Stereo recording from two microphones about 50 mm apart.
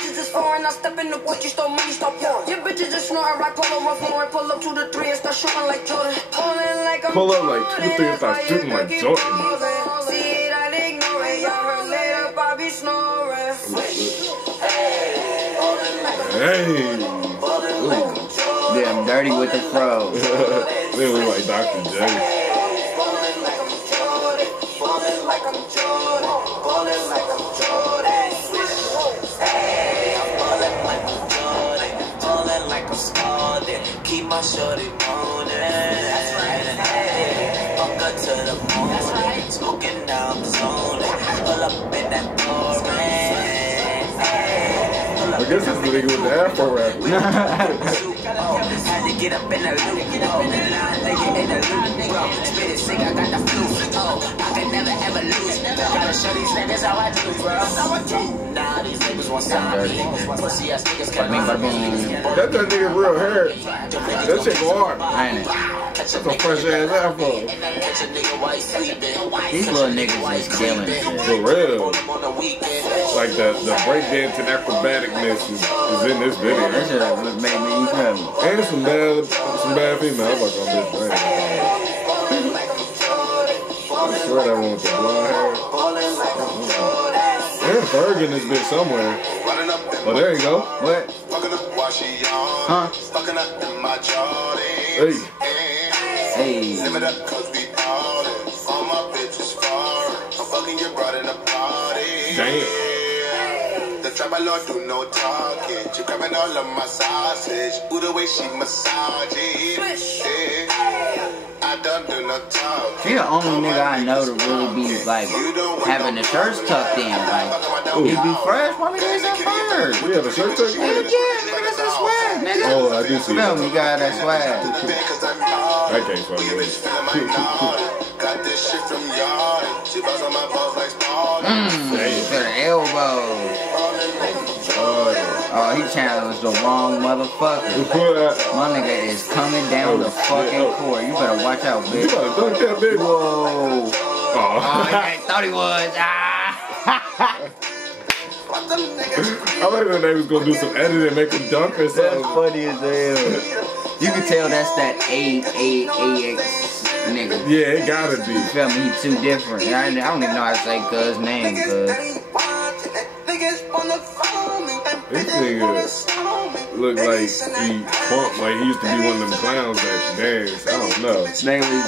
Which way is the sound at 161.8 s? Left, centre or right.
Right.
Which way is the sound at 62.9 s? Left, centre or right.
Centre.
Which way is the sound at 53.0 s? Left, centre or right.
Right.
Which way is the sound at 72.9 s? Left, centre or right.
Right.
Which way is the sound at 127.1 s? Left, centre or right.
Right.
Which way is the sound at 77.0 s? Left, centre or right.
Right.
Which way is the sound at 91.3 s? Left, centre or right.
Right.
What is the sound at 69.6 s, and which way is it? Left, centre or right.
Music, right.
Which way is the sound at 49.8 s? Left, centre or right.
Right.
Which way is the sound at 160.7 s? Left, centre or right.
Centre.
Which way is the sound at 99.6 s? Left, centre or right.
Right.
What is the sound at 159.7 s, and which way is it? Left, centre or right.
Speech, centre.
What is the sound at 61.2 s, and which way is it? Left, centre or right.
Speech, right.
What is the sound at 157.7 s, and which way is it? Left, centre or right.
A man's voice, right.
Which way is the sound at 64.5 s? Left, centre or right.
Right.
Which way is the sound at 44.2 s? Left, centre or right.
Right.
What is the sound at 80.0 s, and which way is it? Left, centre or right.
Speech, right.